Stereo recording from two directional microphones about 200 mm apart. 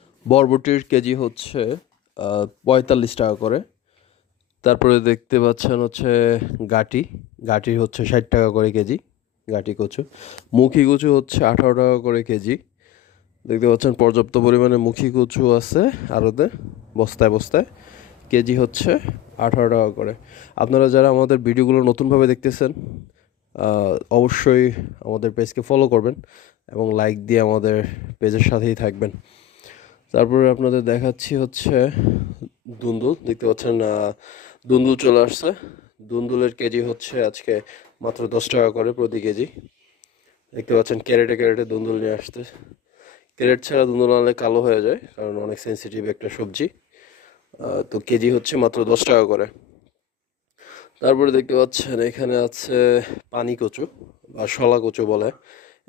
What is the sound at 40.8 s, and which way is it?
Speech, 40° left (ahead or behind).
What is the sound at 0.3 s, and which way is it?
Speech, 35° left (ahead or behind).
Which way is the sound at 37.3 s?
40° left (ahead or behind).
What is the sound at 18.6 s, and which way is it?
Speech, 40° left (ahead or behind).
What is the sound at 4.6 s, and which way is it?
Speech, 40° left (ahead or behind).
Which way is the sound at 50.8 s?
40° left (ahead or behind).